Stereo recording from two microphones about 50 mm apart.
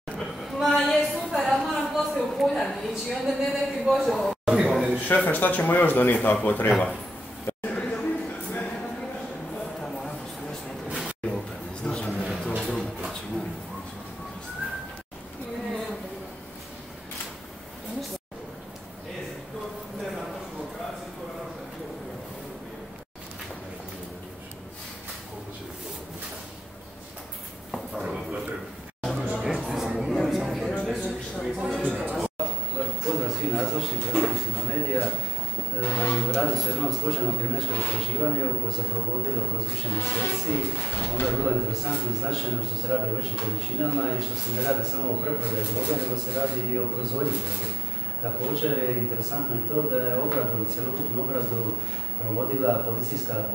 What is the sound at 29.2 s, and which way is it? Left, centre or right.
Music, centre.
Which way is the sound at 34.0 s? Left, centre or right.
Centre.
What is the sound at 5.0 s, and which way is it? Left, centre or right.
Speech, left.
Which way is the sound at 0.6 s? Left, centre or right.
Centre.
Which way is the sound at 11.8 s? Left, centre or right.
Centre.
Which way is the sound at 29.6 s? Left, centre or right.
Centre.